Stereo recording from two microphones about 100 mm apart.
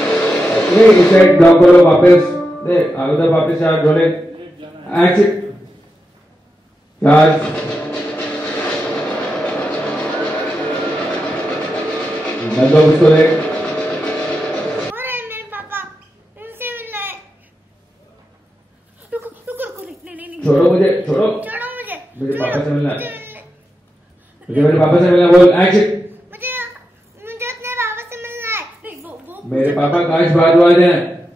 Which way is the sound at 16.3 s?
20° right (ahead or behind).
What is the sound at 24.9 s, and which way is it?
Speech, 10° left (ahead or behind).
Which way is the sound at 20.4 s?
5° left (ahead or behind).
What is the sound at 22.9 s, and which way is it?
Baby cry, 20° right (ahead or behind).